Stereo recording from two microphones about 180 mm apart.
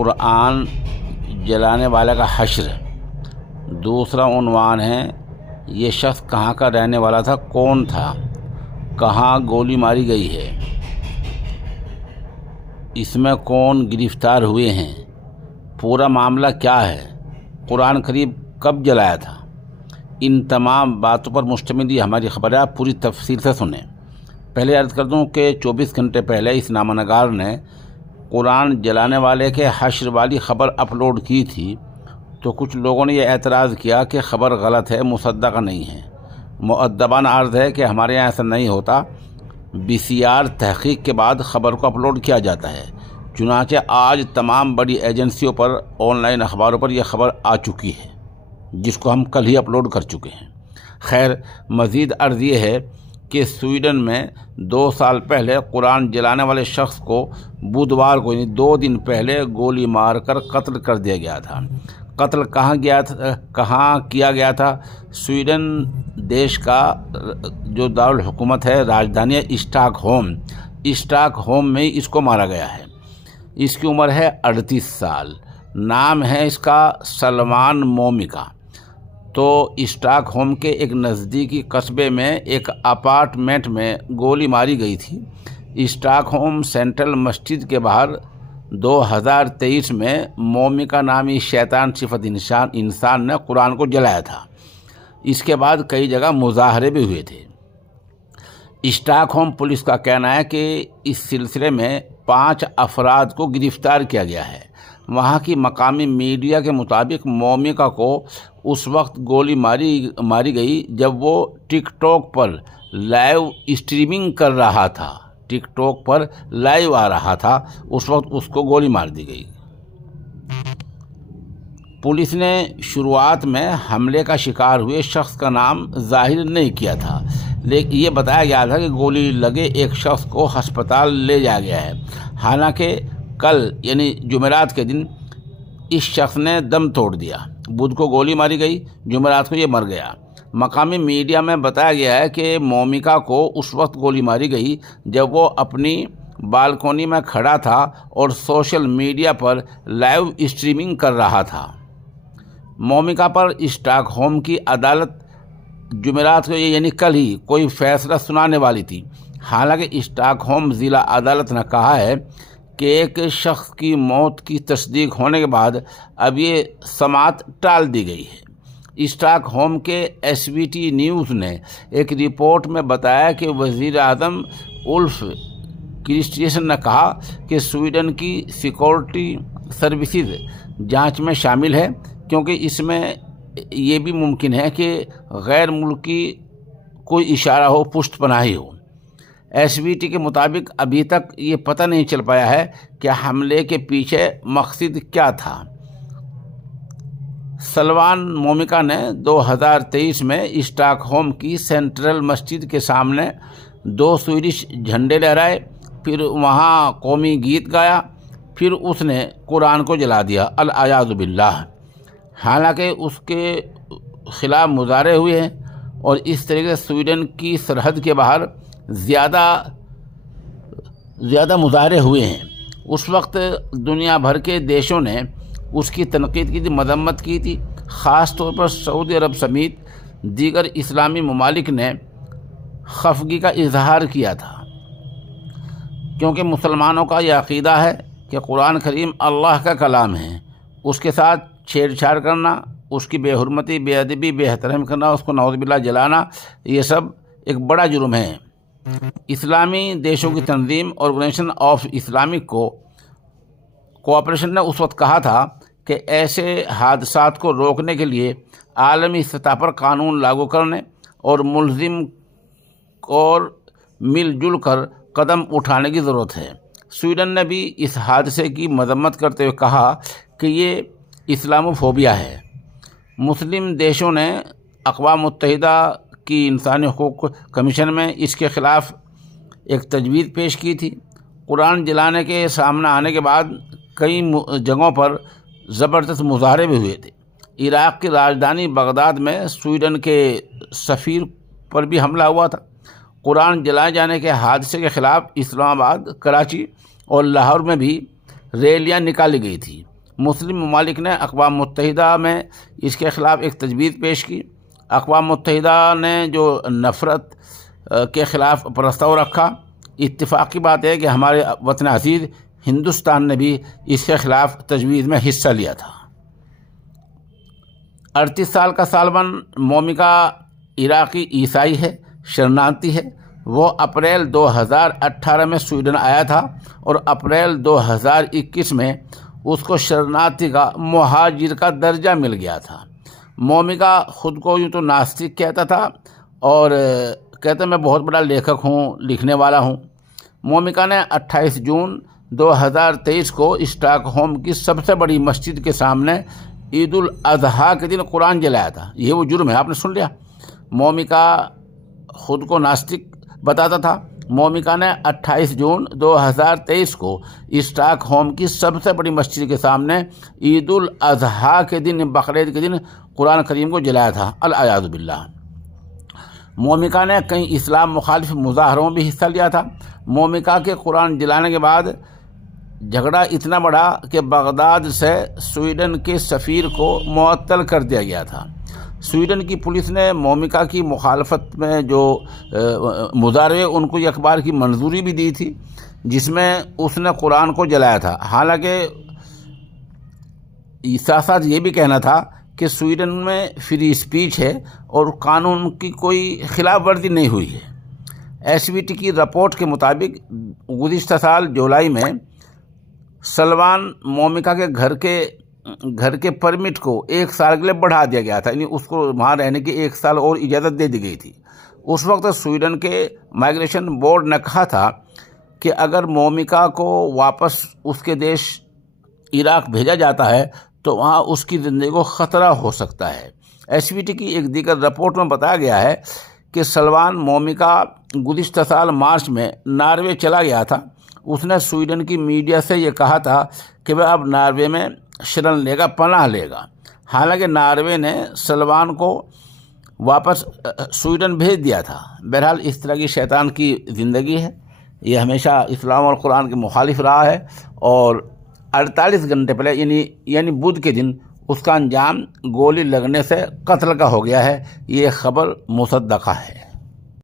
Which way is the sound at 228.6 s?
25° left (ahead or behind).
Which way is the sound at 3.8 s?
30° left (ahead or behind).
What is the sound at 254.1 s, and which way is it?
Speech, 25° left (ahead or behind).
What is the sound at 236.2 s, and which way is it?
A man's voice, 25° left (ahead or behind).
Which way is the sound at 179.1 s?
25° left (ahead or behind).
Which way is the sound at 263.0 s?
25° left (ahead or behind).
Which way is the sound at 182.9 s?
25° left (ahead or behind).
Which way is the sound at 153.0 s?
30° left (ahead or behind).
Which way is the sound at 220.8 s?
40° left (ahead or behind).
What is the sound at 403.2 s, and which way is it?
Speech, 15° left (ahead or behind).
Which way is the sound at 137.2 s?
30° left (ahead or behind).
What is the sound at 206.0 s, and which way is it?
Speech, 25° left (ahead or behind).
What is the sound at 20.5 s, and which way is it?
A man's voice, 30° left (ahead or behind).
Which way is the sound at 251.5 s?
25° left (ahead or behind).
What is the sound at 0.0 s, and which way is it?
A man's voice, 30° left (ahead or behind).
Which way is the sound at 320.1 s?
25° left (ahead or behind).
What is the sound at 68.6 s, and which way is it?
Speech, 30° left (ahead or behind).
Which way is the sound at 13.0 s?
30° left (ahead or behind).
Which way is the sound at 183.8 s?
25° left (ahead or behind).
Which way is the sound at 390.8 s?
25° left (ahead or behind).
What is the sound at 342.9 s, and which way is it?
Speech, 25° left (ahead or behind).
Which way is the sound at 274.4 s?
25° left (ahead or behind).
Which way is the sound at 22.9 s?
30° left (ahead or behind).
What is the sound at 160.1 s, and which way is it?
Speech, 25° left (ahead or behind).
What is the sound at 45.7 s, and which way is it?
A man's voice, 30° left (ahead or behind).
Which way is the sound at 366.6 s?
25° left (ahead or behind).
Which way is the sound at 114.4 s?
25° left (ahead or behind).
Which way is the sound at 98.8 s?
25° left (ahead or behind).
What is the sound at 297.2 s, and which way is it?
Speech, 25° left (ahead or behind).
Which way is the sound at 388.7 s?
20° left (ahead or behind).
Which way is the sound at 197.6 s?
30° left (ahead or behind).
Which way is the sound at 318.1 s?
30° left (ahead or behind).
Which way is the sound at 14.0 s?
30° left (ahead or behind).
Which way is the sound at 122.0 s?
30° left (ahead or behind).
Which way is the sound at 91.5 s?
25° left (ahead or behind).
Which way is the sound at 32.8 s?
30° left (ahead or behind).